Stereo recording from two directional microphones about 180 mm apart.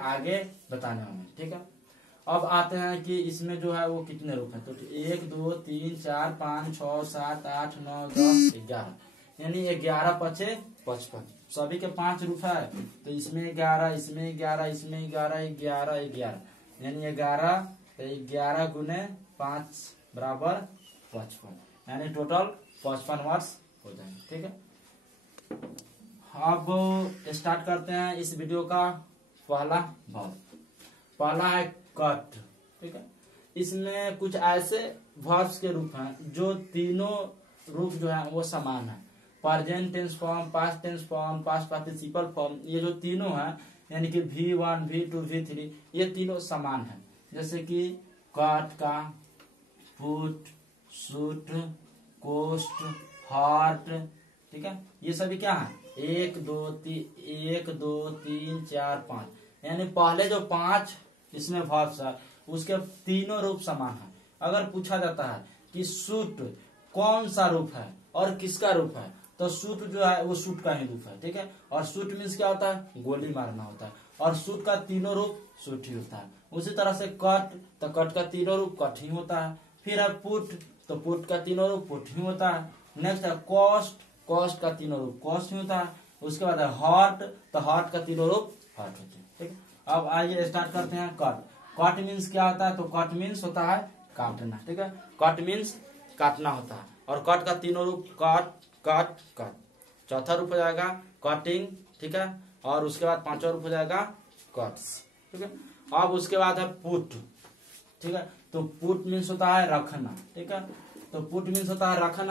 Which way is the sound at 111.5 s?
15° left (ahead or behind).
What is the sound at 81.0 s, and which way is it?
Speech, 25° left (ahead or behind).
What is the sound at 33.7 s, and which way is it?
Speech, 20° left (ahead or behind).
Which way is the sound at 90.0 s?
15° left (ahead or behind).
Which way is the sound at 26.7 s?
10° left (ahead or behind).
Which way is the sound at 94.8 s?
10° left (ahead or behind).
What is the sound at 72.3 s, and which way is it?
Speech, 25° left (ahead or behind).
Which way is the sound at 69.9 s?
20° left (ahead or behind).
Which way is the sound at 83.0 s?
15° left (ahead or behind).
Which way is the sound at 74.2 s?
20° left (ahead or behind).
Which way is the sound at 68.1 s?
25° left (ahead or behind).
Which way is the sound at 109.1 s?
15° left (ahead or behind).